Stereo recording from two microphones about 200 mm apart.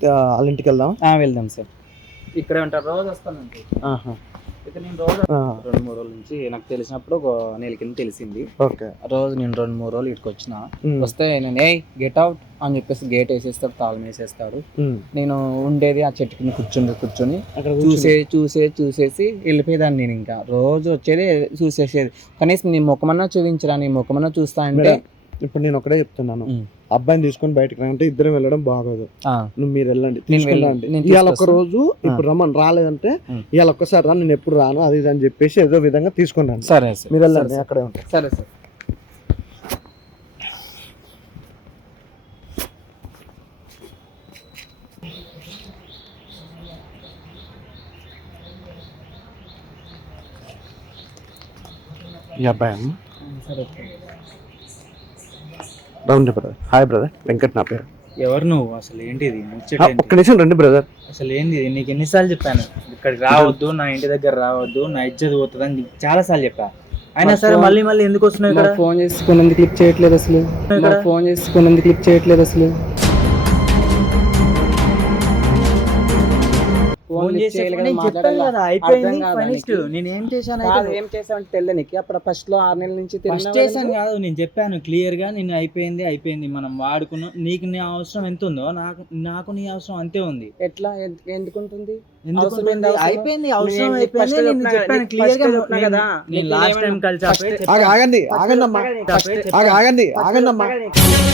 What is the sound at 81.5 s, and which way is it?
A man's voice, 15° left (ahead or behind).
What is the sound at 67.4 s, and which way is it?
Speech, 10° left (ahead or behind).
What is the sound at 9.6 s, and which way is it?
Speech, 15° right (ahead or behind).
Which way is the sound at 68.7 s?
40° left (ahead or behind).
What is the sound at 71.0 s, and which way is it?
Speech, 40° left (ahead or behind).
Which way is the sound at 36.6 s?
25° right (ahead or behind).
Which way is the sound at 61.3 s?
35° left (ahead or behind).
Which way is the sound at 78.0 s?
25° left (ahead or behind).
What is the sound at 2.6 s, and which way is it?
Speech, 10° right (ahead or behind).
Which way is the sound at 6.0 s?
35° left (ahead or behind).